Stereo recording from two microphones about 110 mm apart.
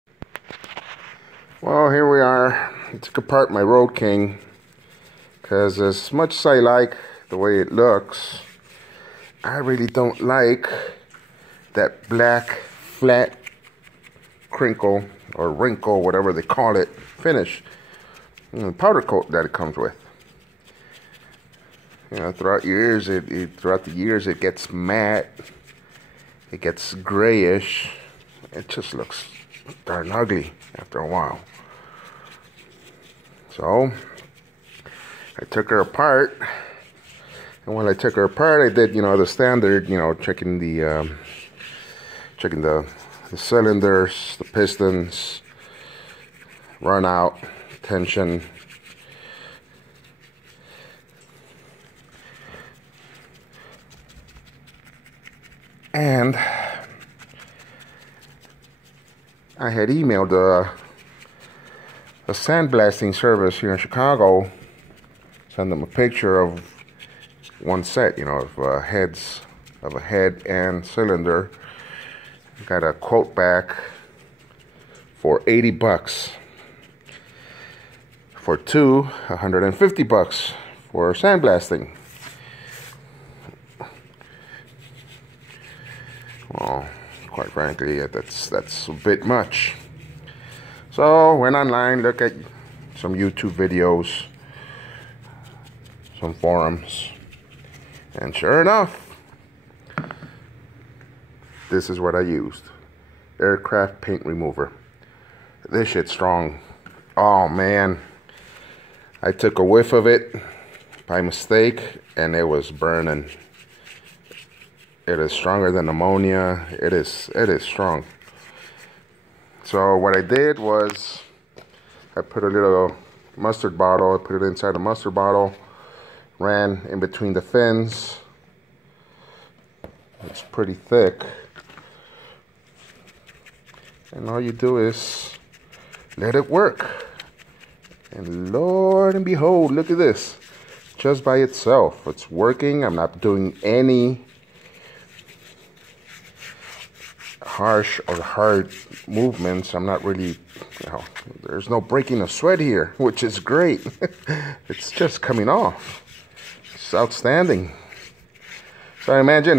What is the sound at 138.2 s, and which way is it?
Speech, 10° left (ahead or behind).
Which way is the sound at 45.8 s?
50° left (ahead or behind).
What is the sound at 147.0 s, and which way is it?
Rub, 10° left (ahead or behind).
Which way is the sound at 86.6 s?
55° left (ahead or behind).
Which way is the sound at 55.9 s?
75° left (ahead or behind).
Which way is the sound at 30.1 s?
60° left (ahead or behind).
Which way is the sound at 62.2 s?
55° left (ahead or behind).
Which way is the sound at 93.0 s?
60° left (ahead or behind).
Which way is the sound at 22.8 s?
50° left (ahead or behind).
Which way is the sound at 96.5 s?
55° left (ahead or behind).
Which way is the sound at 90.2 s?
60° left (ahead or behind).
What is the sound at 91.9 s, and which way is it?
Speech, 45° left (ahead or behind).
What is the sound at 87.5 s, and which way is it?
Speech, 50° left (ahead or behind).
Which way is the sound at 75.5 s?
55° left (ahead or behind).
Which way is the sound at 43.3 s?
50° left (ahead or behind).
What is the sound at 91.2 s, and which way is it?
Speech, 50° left (ahead or behind).